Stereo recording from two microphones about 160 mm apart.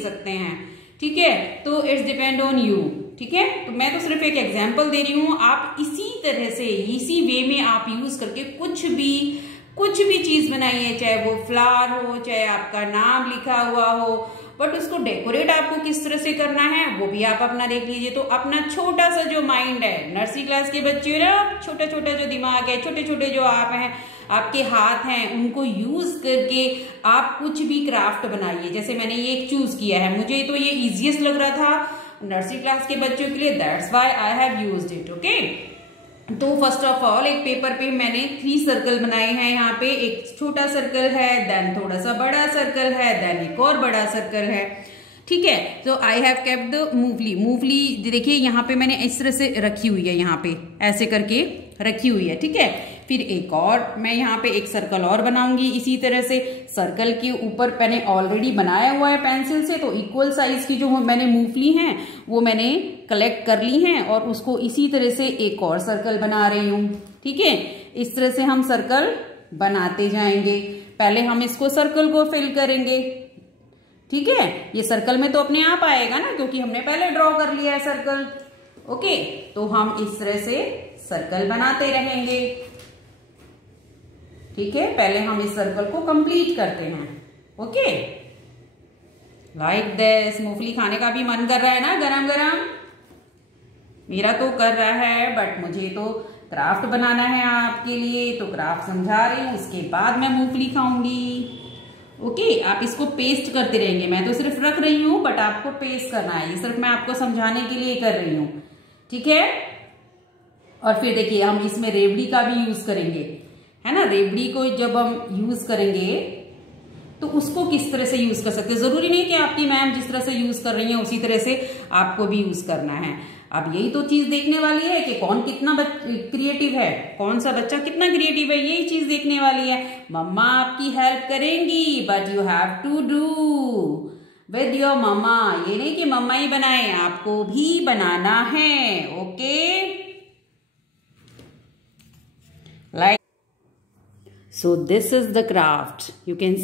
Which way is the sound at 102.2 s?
40° left (ahead or behind).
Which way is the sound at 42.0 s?
40° left (ahead or behind).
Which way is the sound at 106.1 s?
25° left (ahead or behind).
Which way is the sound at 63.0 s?
35° left (ahead or behind).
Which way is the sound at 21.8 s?
40° left (ahead or behind).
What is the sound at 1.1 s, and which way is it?
A woman's voice, 45° left (ahead or behind).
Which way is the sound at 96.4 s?
25° left (ahead or behind).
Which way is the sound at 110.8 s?
30° left (ahead or behind).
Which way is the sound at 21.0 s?
45° left (ahead or behind).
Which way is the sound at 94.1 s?
40° left (ahead or behind).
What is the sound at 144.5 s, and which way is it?
A woman's voice, 40° left (ahead or behind).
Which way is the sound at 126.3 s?
25° left (ahead or behind).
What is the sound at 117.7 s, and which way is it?
A woman's voice, 35° left (ahead or behind).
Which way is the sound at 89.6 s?
40° left (ahead or behind).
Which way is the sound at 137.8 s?
25° left (ahead or behind).